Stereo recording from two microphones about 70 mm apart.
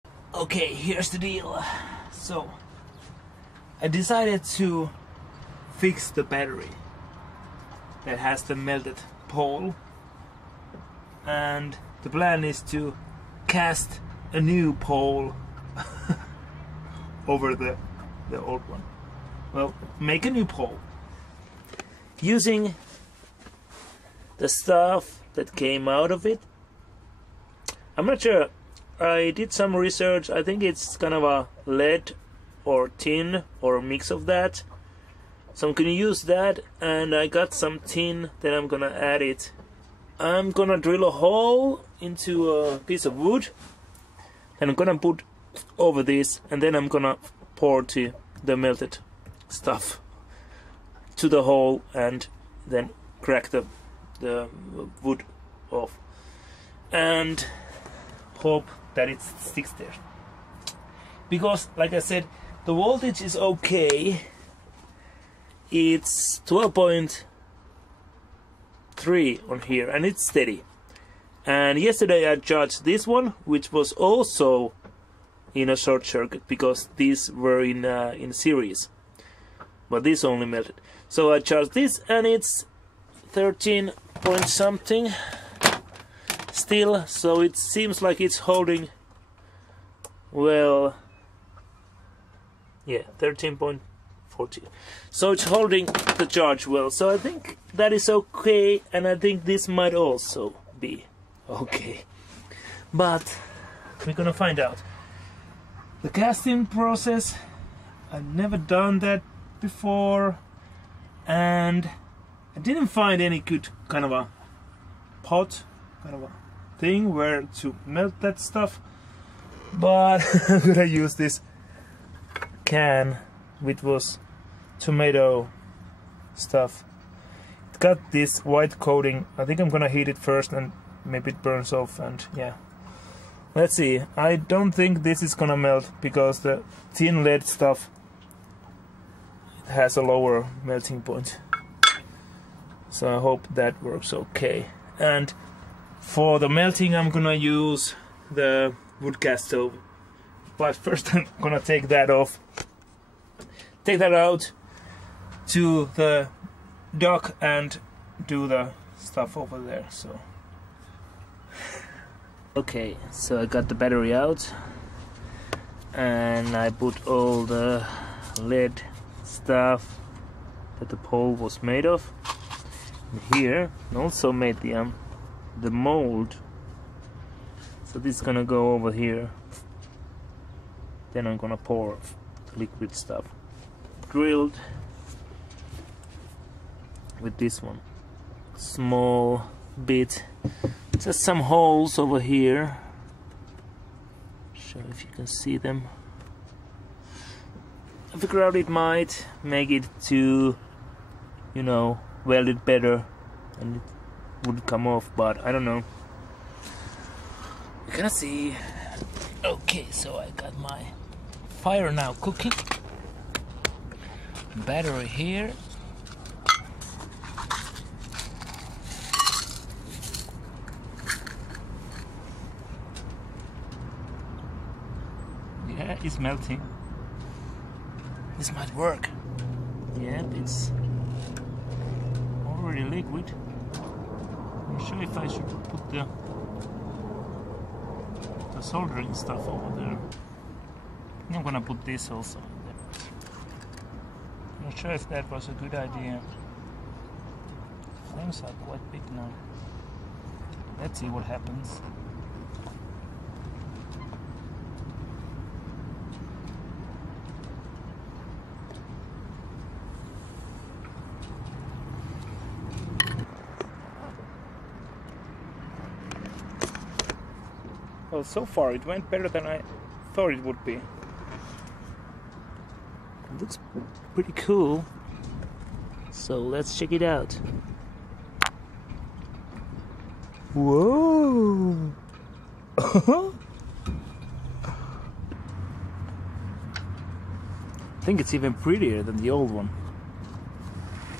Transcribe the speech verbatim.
Okay, here's the deal. So I decided to fix the battery that has the melted pole, and the plan is to cast a new pole over the, the old one. Well, make a new pole using the stuff that came out of it. I'm not sure. I did some research. I think it's kind of a lead or tin or a mix of that. So I'm gonna use that, and I got some tin that I'm gonna add it. I'm gonna drill a hole into a piece of wood, and I'm gonna put over this, and then I'm gonna pour to the melted stuff to the hole, and then crack the the wood off, and hope that it sticks there. Because, like I said, the voltage is okay. It's twelve point three on here, and it's steady. And yesterday I charged this one, which was also in a short circuit because these were in uh, in series, but this only melted. So I charged this, and it's thirteen point something still, so it seems like it's holding well. Yeah, thirteen point four two. So it's holding the charge well. So I think that is okay, and I think this might also be okay. But we're gonna find out. The casting process, I've never done that before, and I didn't find any good kind of a pot, kind of a thing where to melt that stuff. But I'm gonna use this can, which was tomato stuff. It got this white coating. I think I'm gonna heat it first, and maybe it burns off, and yeah. Let's see. I don't think this is gonna melt because the thin lead stuff has a lower melting point. So I hope that works okay. And for the melting I'm gonna use the wood gas stove. But first I'm gonna take that off. Take that out to the dock and do the stuff over there. So okay, so I got the battery out, and I put all the lead stuff that the pole was made of here, and also made the um, the mold. So this is gonna go over here. Then I'm gonna pour liquid stuff, drilled with this one, small bit. Just some holes over here. Show if you can see them. I figure out it might make it to, you know, weld it better, and it would come off, but I don't know. We're gonna see. Okay, so I got my fire now cooking. Battery here. Yeah, it's melting. This might work. Yeah, it's already liquid. I'm not sure if I should put the the soldering stuff over there. I'm gonna put this also in there. I'm not sure if that was a good idea. Flames are quite big now. Let's see what happens. Well, so far it went better than I thought it would be. It looks pretty cool. So let's check it out. Whoa! I think it's even prettier than the old one.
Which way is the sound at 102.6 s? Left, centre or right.
Left.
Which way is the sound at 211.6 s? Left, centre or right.
Centre.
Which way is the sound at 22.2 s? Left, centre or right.
Left.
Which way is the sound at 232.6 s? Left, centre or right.
Centre.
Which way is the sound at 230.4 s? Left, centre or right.
Centre.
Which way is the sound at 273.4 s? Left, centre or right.
Centre.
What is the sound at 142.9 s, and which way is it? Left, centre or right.
Speech, left.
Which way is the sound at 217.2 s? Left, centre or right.
Centre.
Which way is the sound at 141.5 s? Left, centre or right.
Centre.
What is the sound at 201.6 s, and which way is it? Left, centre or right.
Speech, left.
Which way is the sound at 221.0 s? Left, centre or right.
Centre.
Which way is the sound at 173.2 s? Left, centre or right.
Centre.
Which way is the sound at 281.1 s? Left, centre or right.
Left.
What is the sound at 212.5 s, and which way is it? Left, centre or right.
Speech, centre.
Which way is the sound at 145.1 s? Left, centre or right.
Left.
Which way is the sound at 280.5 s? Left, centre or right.
Left.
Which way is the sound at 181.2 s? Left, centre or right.
Centre.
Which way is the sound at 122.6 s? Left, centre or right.
Left.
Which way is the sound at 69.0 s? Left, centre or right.
Centre.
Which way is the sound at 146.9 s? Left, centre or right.
Centre.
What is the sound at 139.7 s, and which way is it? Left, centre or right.
Speech, left.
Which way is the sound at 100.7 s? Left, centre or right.
Centre.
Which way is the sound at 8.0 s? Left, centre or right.
Centre.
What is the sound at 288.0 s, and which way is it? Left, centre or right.
Speech, centre.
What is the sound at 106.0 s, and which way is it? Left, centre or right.
Speech, centre.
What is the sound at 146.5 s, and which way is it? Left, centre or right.
Speech, left.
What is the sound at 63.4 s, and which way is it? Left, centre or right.
Speech, left.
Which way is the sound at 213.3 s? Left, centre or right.
Right.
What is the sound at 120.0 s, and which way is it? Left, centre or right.
Speech, left.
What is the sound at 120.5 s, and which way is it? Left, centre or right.
Speech, left.